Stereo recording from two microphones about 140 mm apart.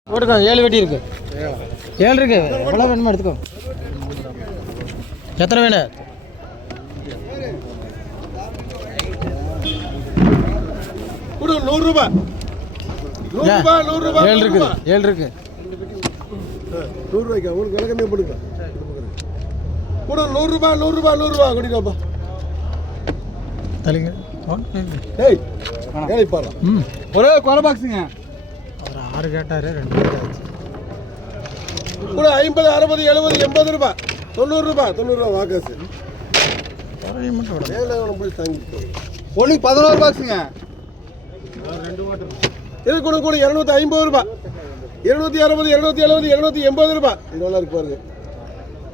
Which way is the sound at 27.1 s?
75° left (ahead or behind).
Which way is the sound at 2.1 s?
90° left.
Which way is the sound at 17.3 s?
15° left (ahead or behind).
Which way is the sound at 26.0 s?
20° left (ahead or behind).